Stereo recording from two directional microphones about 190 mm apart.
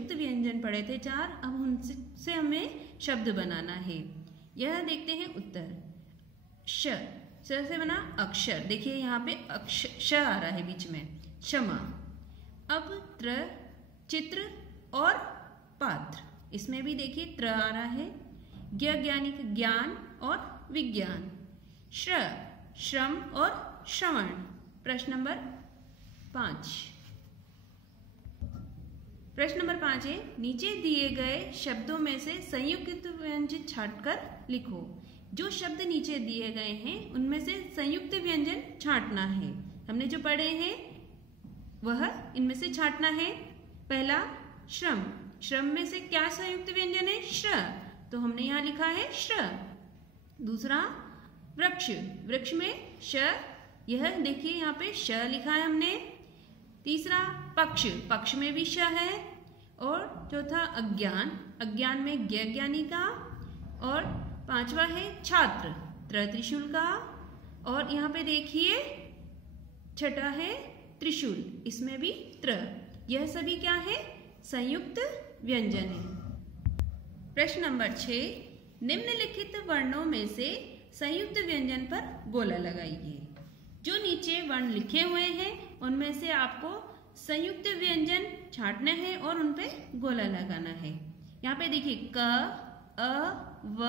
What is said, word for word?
व्यंजन पढ़े थे चार, अब उनसे हमें शब्द बनाना है। यह देखते हैं उत्तर। श, श से बना अक्षर, देखिए यहाँ पे अक्ष श आ रहा है बीच में, क्षमा। अब त्र, चित्र और पात्र, इसमें भी देखिए त्र आ रहा है। ज्ञ, ज्ञानी का ज्ञान और विज्ञान। श्र, श्रम और श्रवण। प्रश्न नंबर पांच। प्रश्न नंबर पांच है, नीचे दिए गए शब्दों में से संयुक्त व्यंजन छांटकर लिखो। जो शब्द नीचे दिए गए हैं उनमें से संयुक्त व्यंजन छांटना है। हमने जो पढ़े हैं वह इनमें से छांटना है। पहला श्रम, श्रम में से क्या संयुक्त व्यंजन है? श्र, तो हमने यहाँ लिखा है श्र। दूसरा वृक्ष, वृक्ष में श, यह देखिए यहाँ पे श लिखा है हमने। तीसरा पक्ष, पक्ष में भी श है। और चौथा अज्ञान, अज्ञान में ज्ञ, ज्ञानी का। और पांचवा है छात्र, त्र त्रिशूल का। और यहाँ पे देखिए छठा है त्रिशूल, इसमें भी त्र। यह सभी क्या है? संयुक्त व्यंजन है। प्रश्न नंबर छह, निम्नलिखित वर्णों में से संयुक्त व्यंजन पर गोला लगाइए। जो नीचे वर्ण लिखे हुए हैं उनमें से आपको संयुक्त व्यंजन छांटना है और उन पे गोला लगाना है। यहाँ पे देखिए क, अ, व,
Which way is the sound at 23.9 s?
10° right (ahead or behind).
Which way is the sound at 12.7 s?
15° right (ahead or behind).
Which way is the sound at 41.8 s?
15° right (ahead or behind).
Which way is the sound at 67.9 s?
15° right (ahead or behind).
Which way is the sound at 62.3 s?
15° right (ahead or behind).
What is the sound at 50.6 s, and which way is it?
A woman's voice, 20° right (ahead or behind).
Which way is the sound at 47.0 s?
15° right (ahead or behind).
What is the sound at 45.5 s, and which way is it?
A woman's voice, 15° right (ahead or behind).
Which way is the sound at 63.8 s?
15° right (ahead or behind).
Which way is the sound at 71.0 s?
10° right (ahead or behind).